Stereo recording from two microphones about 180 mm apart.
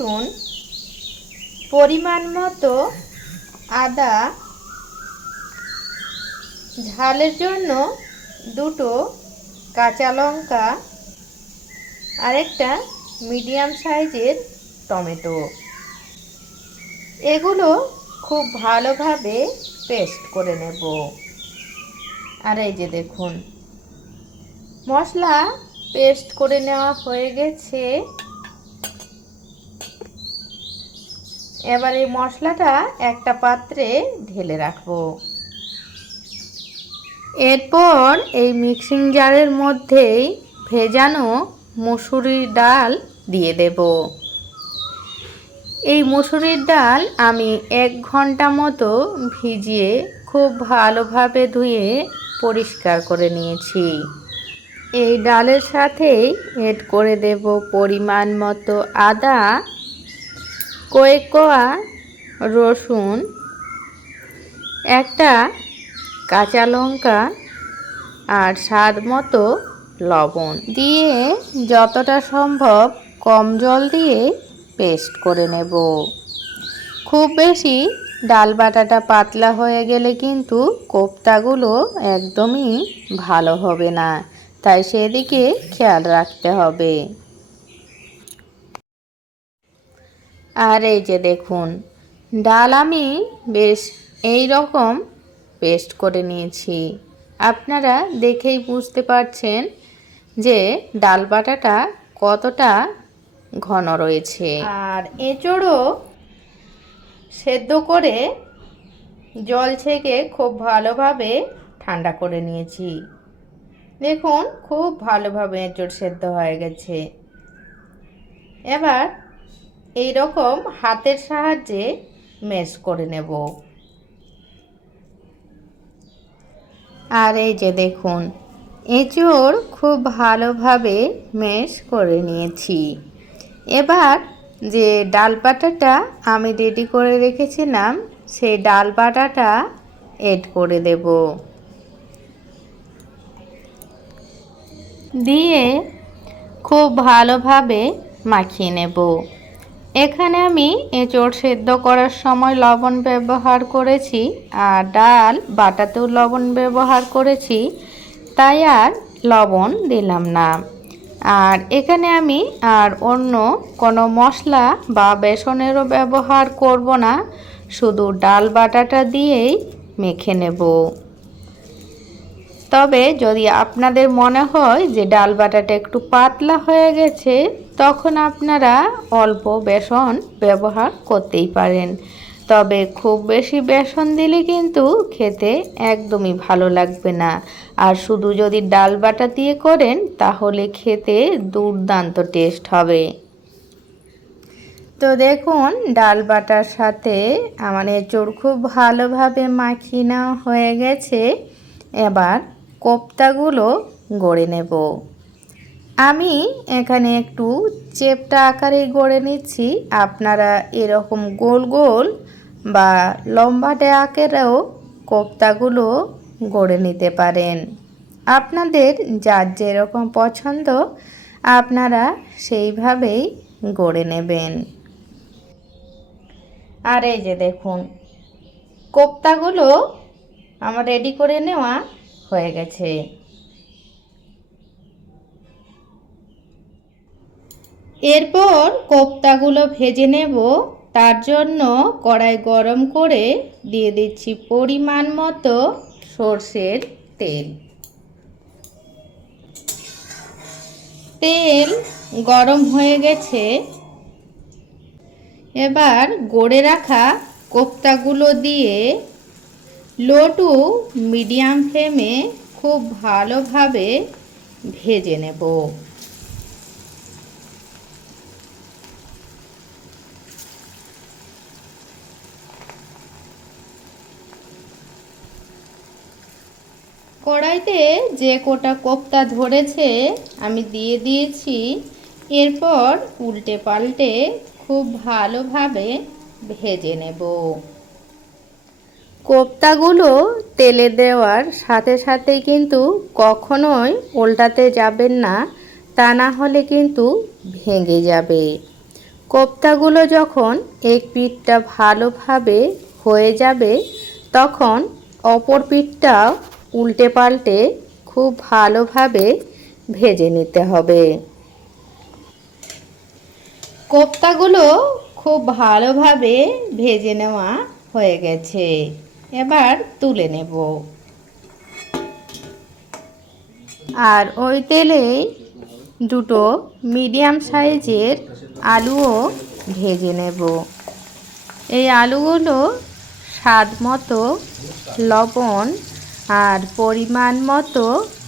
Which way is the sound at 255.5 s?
40° right (ahead or behind).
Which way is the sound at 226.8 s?
10° right (ahead or behind).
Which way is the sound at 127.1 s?
15° right (ahead or behind).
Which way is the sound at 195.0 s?
15° right (ahead or behind).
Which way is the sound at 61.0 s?
10° right (ahead or behind).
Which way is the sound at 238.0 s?
40° right (ahead or behind).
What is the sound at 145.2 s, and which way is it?
A woman's voice, 10° right (ahead or behind).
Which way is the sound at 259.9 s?
40° right (ahead or behind).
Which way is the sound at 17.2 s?
20° right (ahead or behind).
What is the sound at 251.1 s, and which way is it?
Speech, 30° right (ahead or behind).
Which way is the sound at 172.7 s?
5° right (ahead or behind).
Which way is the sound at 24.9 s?
15° right (ahead or behind).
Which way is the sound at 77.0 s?
20° right (ahead or behind).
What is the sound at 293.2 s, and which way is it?
Speech, 10° right (ahead or behind).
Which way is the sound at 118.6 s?
10° right (ahead or behind).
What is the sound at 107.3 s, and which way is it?
A woman's voice, 10° right (ahead or behind).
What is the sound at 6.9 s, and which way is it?
Speech, 15° right (ahead or behind).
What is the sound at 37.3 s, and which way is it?
Speech, 20° right (ahead or behind).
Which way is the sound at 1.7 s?
15° right (ahead or behind).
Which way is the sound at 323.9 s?
15° right (ahead or behind).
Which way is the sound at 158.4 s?
5° right (ahead or behind).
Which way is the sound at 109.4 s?
10° right (ahead or behind).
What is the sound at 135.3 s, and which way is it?
Speech, 15° right (ahead or behind).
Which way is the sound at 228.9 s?
10° right (ahead or behind).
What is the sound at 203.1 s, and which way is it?
A woman's voice, 15° right (ahead or behind).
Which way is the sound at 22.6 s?
20° right (ahead or behind).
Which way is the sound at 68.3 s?
5° right (ahead or behind).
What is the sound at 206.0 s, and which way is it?
A woman's voice, 15° right (ahead or behind).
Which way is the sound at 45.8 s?
10° right (ahead or behind).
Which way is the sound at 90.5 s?
20° right (ahead or behind).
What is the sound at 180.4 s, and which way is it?
A woman's voice, centre (ahead or behind).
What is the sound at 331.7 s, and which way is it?
A woman's voice, 5° right (ahead or behind).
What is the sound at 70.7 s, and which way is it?
Speech, 20° right (ahead or behind).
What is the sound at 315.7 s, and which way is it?
A woman's voice, 35° right (ahead or behind).